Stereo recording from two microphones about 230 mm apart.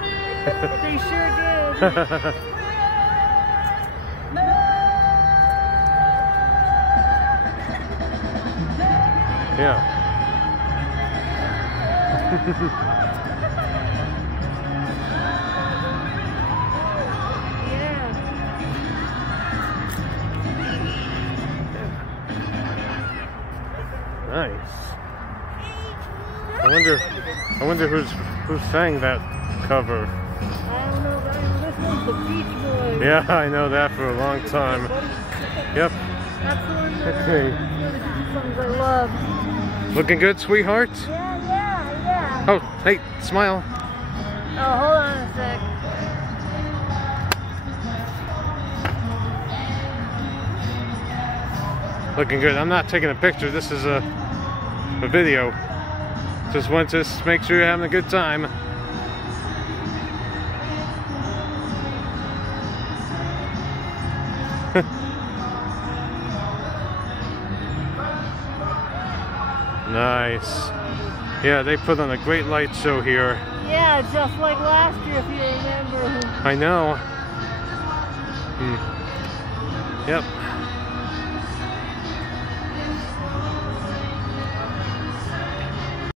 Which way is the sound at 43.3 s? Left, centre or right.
Centre.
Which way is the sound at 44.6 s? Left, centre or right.
Centre.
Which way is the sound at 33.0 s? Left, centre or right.
Centre.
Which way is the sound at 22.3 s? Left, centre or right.
Right.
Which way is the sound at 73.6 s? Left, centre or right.
Right.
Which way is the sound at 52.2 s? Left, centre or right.
Centre.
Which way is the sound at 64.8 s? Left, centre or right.
Centre.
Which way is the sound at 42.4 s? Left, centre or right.
Centre.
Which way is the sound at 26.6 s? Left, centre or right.
Right.